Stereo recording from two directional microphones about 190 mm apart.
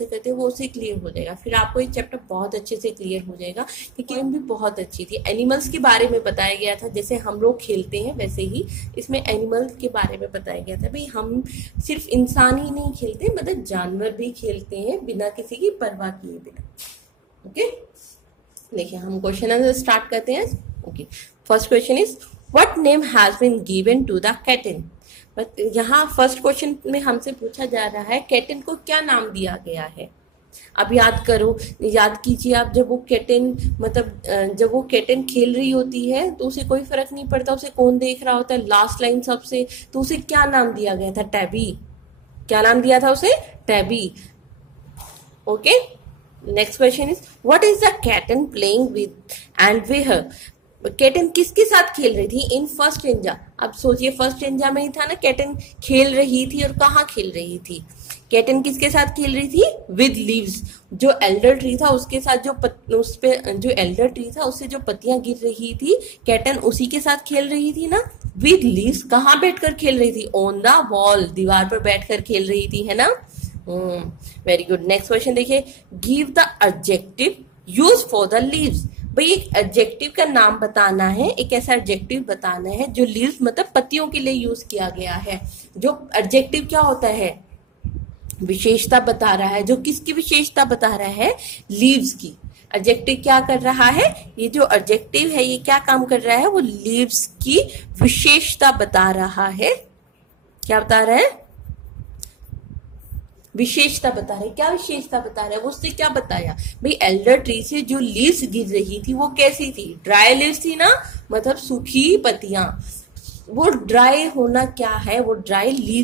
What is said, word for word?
करते हैं वो उससे क्लियर हो जाएगा। फिर आपको ये चैप्टर बहुत अच्छे से क्लियर हो जाएगा। कि गेम भी बहुत अच्छी थी, एनिमल्स के बारे में बताया गया था, जैसे हम लोग खेलते हैं वैसे ही इसमें एनिमल्स के बारे में बताया गया था। भाई हम सिर्फ इंसान ही नहीं खेलते, मतलब जानवर भी खेलते हैं बिना किसी की परवाह किए बिना। ओके, देखिए हम क्वेश्चन आंसर स्टार्ट करते हैं। Okay, first question is what name has been given to the cation. यहाँ फर्स्ट क्वेश्चन में हमसे पूछा जा रहा है कैटन को क्या नाम दिया गया है। अब याद करो, याद कीजिए आप, जब वो कैटन मतलब जब वो कैटन खेल रही होती है तो उसे कोई फर्क नहीं पड़ता उसे कौन देख रहा होता है, लास्ट लाइन सबसे, तो उसे क्या नाम दिया गया था, टैबी। क्या नाम दिया था उसे, tabby. Okay, next question is what is the cation playing with and where. Cation किसके साथ खेल रही थी इन फर्स्ट स्टेंजा। अब सोचिए फर्स्ट स्टेंजा में ही था ना, कैटन खेल रही थी और कहाँ खेल रही थी। कैटन किसके साथ खेल रही थी, विद लीव्स, जो एल्डर ट्री था उसके साथ, जो पत, उस पे जो एल्डर ट्री था उससे जो पत्तियां गिर रही थी कैटन उसी के साथ खेल रही थी ना। विद लीव्स कहाँ बैठकर खेल रही थी, ऑन द वॉल, दीवार पर बैठकर खेल रही थी, है ना। Very good. नेक्स्ट क्वेश्चन देखिए, give the adjective use for the leaves. भाई एक एडजेक्टिव का नाम बताना है, एक ऐसा एडजेक्टिव बताना है जो लीव्स मतलब पत्तियों के लिए यूज किया गया है। जो एडजेक्टिव क्या होता है, विशेषता बता रहा है। जो किसकी विशेषता बता रहा है, लीव्स की। एडजेक्टिव क्या कर रहा है, ये जो एडजेक्टिव है ये क्या काम कर रहा है, वो लीव्स की विशेषता बता रहा है। क्या बता रहा है, विशेषता बता रहा है। क्या विशेषता बता रहा है, वो उससे क्या बताया, भाई एल्डर ट्री से जो लीव्स गिर रही थी वो कैसी थी, ड्राई लीव्स थी ना, मतलब सूखी पत्तियां। वो ड्राई होना क्या है, वो ड्राई लीव्स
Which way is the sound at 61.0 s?
45° right (ahead or behind).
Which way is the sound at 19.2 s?
40° right (ahead or behind).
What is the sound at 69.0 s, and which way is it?
A woman's voice, 45° right (ahead or behind).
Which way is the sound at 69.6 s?
50° right (ahead or behind).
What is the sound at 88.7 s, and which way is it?
A woman's voice, 55° right (ahead or behind).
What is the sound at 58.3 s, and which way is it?
A woman's voice, 55° right (ahead or behind).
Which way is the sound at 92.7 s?
45° right (ahead or behind).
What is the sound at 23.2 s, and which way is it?
A woman's voice, 50° right (ahead or behind).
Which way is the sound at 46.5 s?
50° right (ahead or behind).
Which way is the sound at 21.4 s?
45° right (ahead or behind).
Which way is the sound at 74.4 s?
50° right (ahead or behind).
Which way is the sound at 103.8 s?
50° right (ahead or behind).